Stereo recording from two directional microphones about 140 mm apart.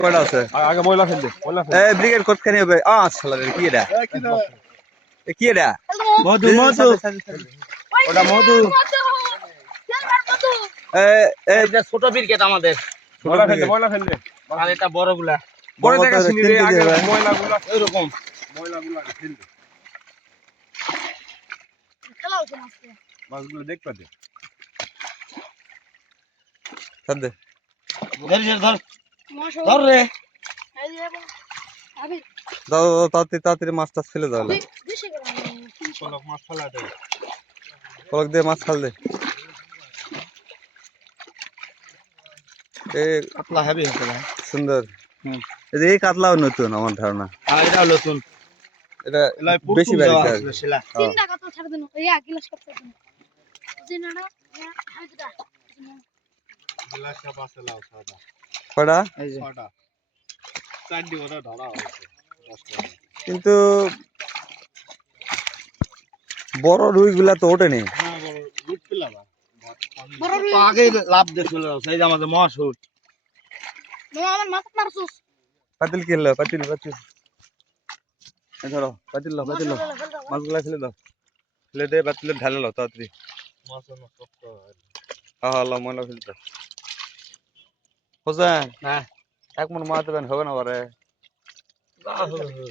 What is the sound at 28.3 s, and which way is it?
Speech, 55° left (ahead or behind).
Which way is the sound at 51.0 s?
45° left (ahead or behind).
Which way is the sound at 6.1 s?
25° left (ahead or behind).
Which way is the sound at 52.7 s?
25° left (ahead or behind).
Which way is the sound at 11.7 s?
20° right (ahead or behind).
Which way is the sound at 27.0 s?
Centre (ahead or behind).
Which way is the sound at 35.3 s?
45° left (ahead or behind).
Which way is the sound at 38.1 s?
10° left (ahead or behind).